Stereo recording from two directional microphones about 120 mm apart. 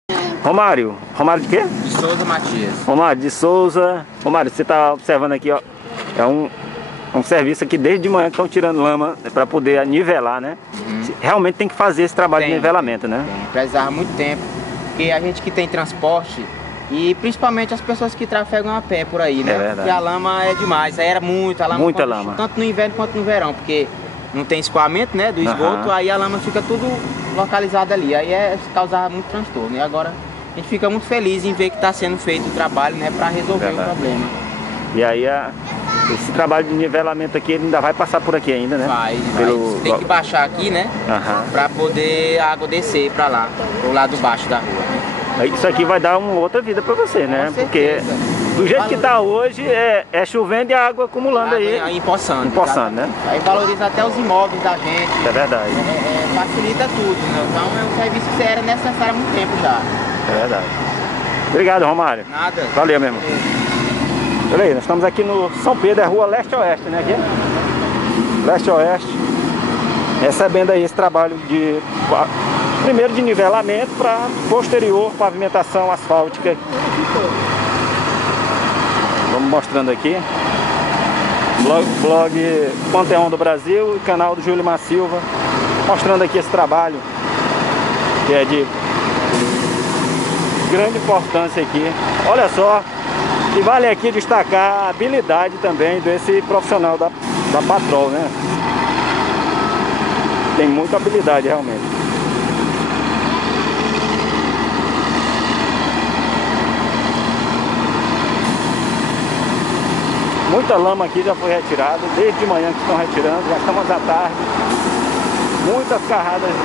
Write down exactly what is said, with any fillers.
Romário. Romário de quê? De Souza Matias. Romário de Souza. Romário, você tá observando aqui, ó. É um, um serviço aqui desde de manhã que estão tirando lama para poder nivelar, né? Uhum. Realmente tem que fazer esse trabalho tem, de nivelamento, né? Tem. Precisava muito tempo. Porque a gente que tem transporte, e principalmente as pessoas que trafegam a pé por aí, né? É verdade. Porque a lama é demais. Aí era muita lama. Muita quando, lama. Tanto no inverno quanto no verão, porque não tem escoamento, né, do esgoto, uhum. Aí a lama fica tudo localizada ali. Aí é causar muito transtorno. E agora a gente fica muito feliz em ver que está sendo feito o trabalho, né, para resolver verdade. O problema. E aí a, esse trabalho de nivelamento aqui ele ainda vai passar por aqui ainda, né? Vai, Pelo... vai. Tem que baixar aqui, né? Uhum. Para poder a água descer para lá, pro lado baixo da rua. Né? Isso aqui vai dar uma outra vida para você, né? Com Porque do jeito que está hoje é, é chovendo e a água acumulando a água aí. Empoçando. Empoçando, né? Aí valoriza até os imóveis da gente. É verdade. É, é, facilita tudo, né? Então é um serviço que era necessário há muito tempo já. É verdade. Obrigado, Romário. Nada. Valeu, meu irmão. Olha aí, nós estamos aqui no São Pedro, é rua leste-oeste, né? Aqui? Leste-oeste. Recebendo aí esse trabalho de... Primeiro de nivelamento para posterior pavimentação asfáltica. Vamos mostrando aqui. Blog, blog Panteão do Brasil e canal do Júlio Silva. Mostrando aqui esse trabalho que é de grande importância aqui. Olha só. E vale aqui destacar a habilidade também desse profissional da, da Patrol, né? Tem muita habilidade realmente. Muita lama aqui já foi retirada, desde de manhã que estão retirando, já estamos à tarde. Muitas carradas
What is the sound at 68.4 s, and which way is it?
Speech, 20° right (ahead or behind).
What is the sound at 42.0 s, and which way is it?
Speech, 5° right (ahead or behind).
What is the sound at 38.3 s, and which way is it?
Speech, 5° right (ahead or behind).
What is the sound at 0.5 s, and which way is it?
Speech, 10° right (ahead or behind).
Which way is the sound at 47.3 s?
5° left (ahead or behind).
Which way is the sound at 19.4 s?
15° right (ahead or behind).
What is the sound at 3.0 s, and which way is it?
Speech, 5° right (ahead or behind).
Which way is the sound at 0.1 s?
25° right (ahead or behind).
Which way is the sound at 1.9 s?
30° right (ahead or behind).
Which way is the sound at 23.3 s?
5° left (ahead or behind).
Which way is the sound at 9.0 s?
15° right (ahead or behind).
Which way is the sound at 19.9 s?
5° right (ahead or behind).